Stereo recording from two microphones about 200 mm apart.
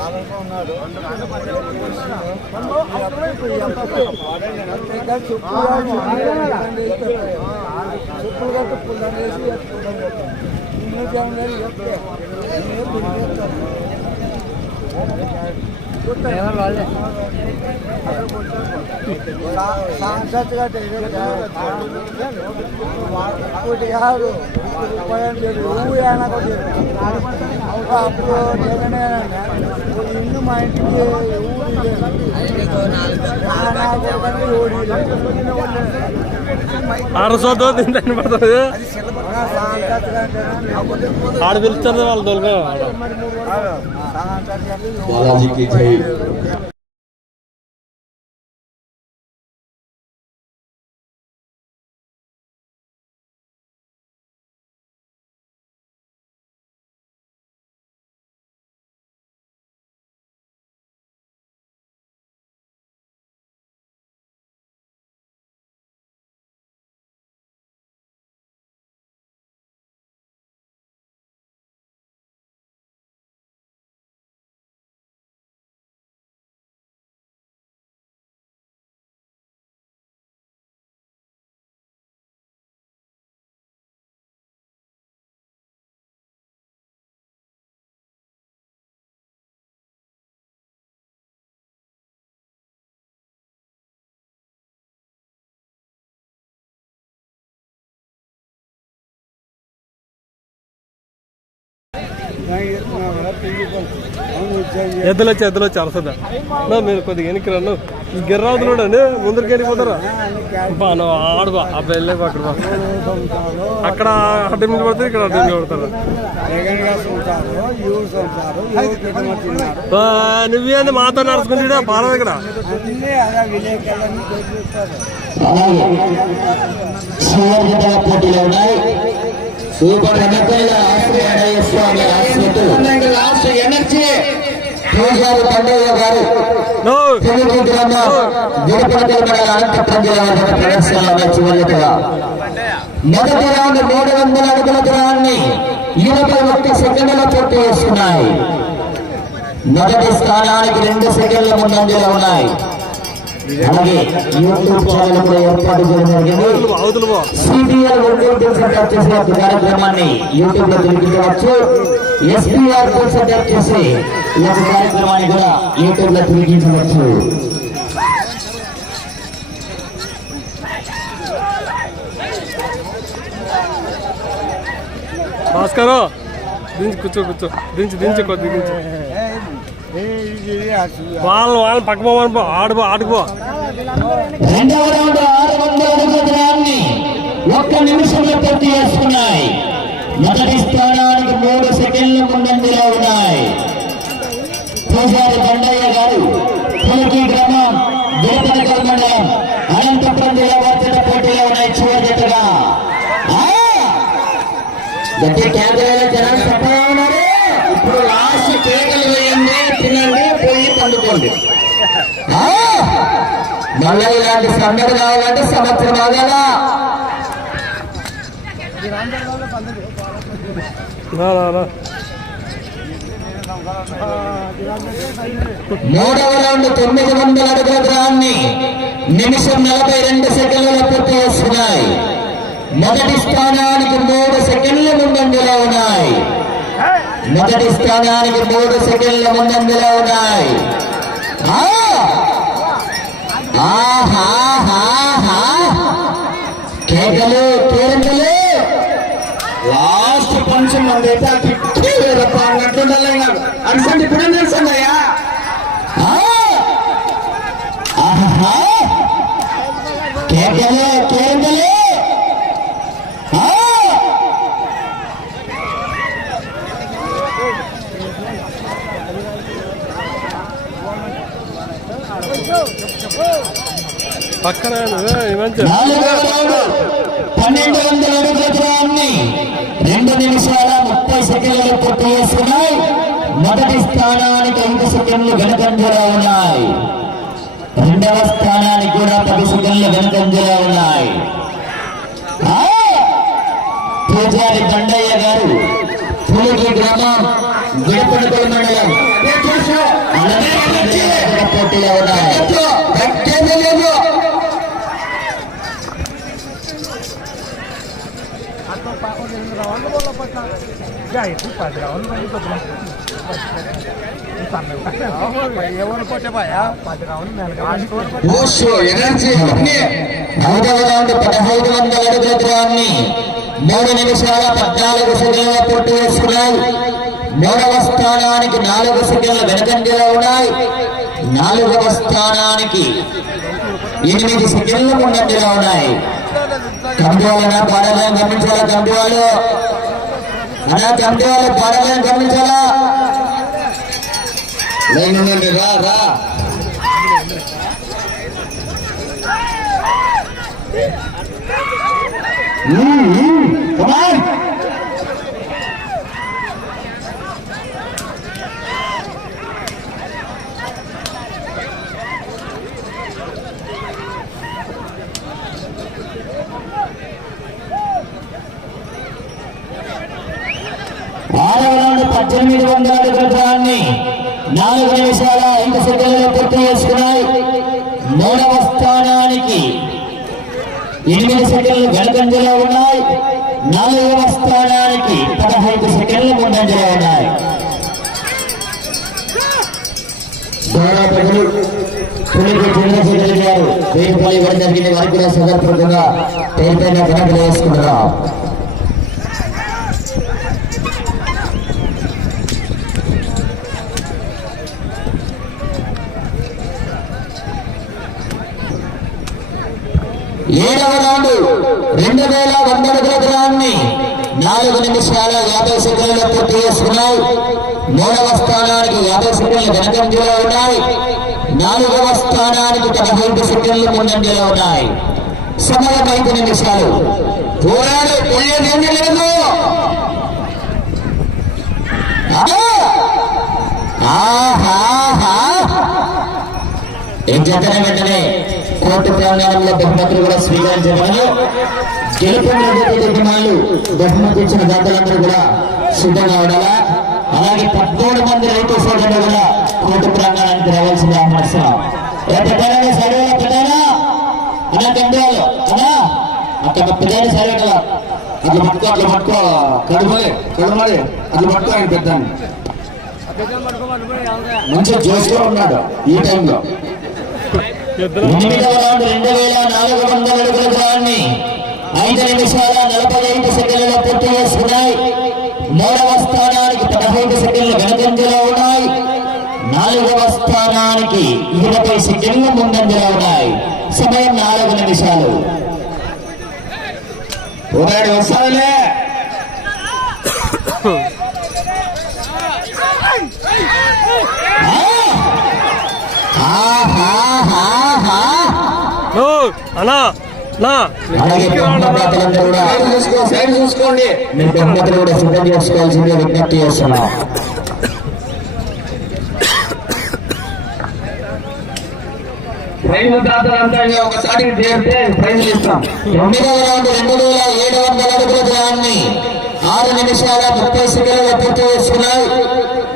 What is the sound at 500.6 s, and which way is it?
Speech, 5° left (ahead or behind).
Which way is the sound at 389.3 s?
40° right (ahead or behind).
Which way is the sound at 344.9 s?
45° left (ahead or behind).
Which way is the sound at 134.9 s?
55° left (ahead or behind).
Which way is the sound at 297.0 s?
50° right (ahead or behind).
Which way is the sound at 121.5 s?
15° right (ahead or behind).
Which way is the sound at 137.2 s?
60° left (ahead or behind).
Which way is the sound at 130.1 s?
50° right (ahead or behind).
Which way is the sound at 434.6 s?
60° left (ahead or behind).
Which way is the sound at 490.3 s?
10° left (ahead or behind).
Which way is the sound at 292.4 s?
40° right (ahead or behind).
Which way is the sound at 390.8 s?
55° right (ahead or behind).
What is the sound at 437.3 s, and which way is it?
A man's voice, 60° left (ahead or behind).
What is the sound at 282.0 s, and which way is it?
Vehicle, 40° right (ahead or behind).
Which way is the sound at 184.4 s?
40° right (ahead or behind).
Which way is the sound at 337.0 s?
60° left (ahead or behind).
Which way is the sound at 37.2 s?
Centre (ahead or behind).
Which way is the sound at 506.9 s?
10° left (ahead or behind).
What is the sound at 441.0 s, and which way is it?
Speech, 35° left (ahead or behind).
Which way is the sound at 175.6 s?
Centre (ahead or behind).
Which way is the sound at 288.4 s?
40° right (ahead or behind).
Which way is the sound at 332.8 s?
55° left (ahead or behind).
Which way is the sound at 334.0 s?
60° left (ahead or behind).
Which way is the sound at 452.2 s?
35° right (ahead or behind).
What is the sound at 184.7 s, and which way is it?
Music, 25° right (ahead or behind).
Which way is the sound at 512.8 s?
55° left (ahead or behind).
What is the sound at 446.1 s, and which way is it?
Speech, 55° right (ahead or behind).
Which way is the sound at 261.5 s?
40° right (ahead or behind).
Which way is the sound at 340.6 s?
60° left (ahead or behind).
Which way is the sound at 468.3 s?
40° right (ahead or behind).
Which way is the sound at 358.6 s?
Centre (ahead or behind).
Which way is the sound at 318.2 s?
55° left (ahead or behind).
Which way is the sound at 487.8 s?
35° right (ahead or behind).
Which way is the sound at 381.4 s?
40° right (ahead or behind).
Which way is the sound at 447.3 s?
30° right (ahead or behind).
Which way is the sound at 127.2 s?
40° right (ahead or behind).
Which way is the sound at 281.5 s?
25° right (ahead or behind).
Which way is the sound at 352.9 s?
40° right (ahead or behind).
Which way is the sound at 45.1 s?
45° right (ahead or behind).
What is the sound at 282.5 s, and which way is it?
Music, 25° right (ahead or behind).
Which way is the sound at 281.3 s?
40° right (ahead or behind).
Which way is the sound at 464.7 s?
40° right (ahead or behind).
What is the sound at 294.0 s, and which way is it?
A man's voice, 40° right (ahead or behind).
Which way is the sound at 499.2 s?
Centre (ahead or behind).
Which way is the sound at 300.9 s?
40° left (ahead or behind).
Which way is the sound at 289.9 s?
25° right (ahead or behind).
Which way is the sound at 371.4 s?
25° right (ahead or behind).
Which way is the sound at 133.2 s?
25° left (ahead or behind).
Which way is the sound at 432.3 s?
60° left (ahead or behind).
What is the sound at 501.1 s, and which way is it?
A man's voice, 60° left (ahead or behind).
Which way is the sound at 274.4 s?
Centre (ahead or behind).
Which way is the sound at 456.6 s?
40° right (ahead or behind).